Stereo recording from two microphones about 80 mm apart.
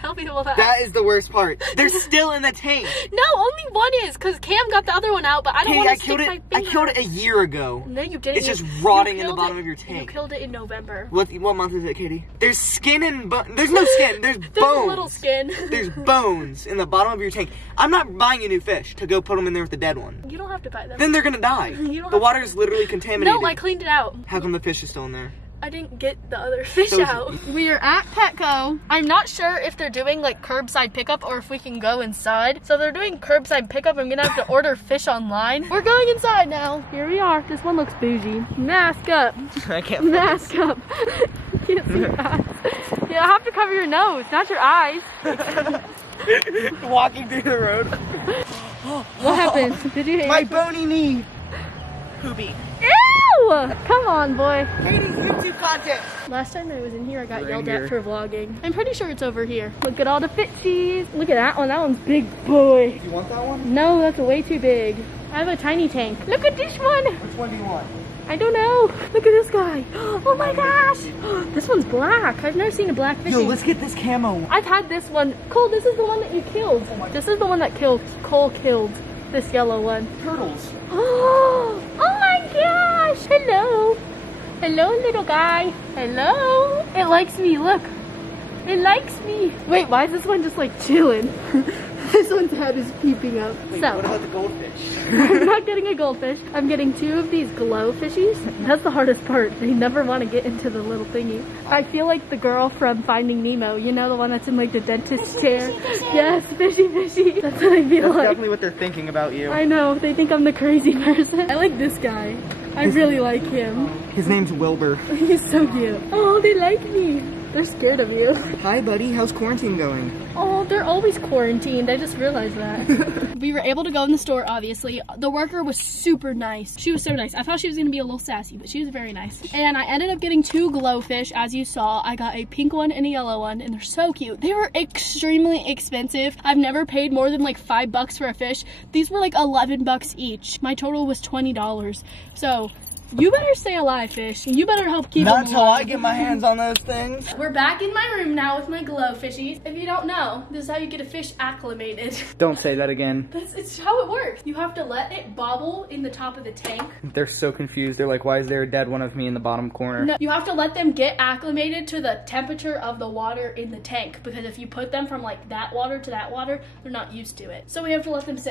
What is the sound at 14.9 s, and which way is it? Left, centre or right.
A woman's voice, right.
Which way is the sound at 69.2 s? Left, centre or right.
Centre.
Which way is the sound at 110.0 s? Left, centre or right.
Right.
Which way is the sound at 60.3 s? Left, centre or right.
Centre.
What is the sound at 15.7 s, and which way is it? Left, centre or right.
Speech, centre.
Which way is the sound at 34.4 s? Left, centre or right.
Centre.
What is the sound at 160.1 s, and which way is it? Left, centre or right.
A woman's voice, left.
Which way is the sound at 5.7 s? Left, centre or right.
Left.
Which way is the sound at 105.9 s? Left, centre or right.
Right.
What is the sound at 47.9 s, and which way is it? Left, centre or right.
Speech, right.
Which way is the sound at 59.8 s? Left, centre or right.
Right.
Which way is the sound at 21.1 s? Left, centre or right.
Left.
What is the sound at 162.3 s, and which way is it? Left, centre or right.
Speech, centre.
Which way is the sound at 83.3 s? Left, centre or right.
Centre.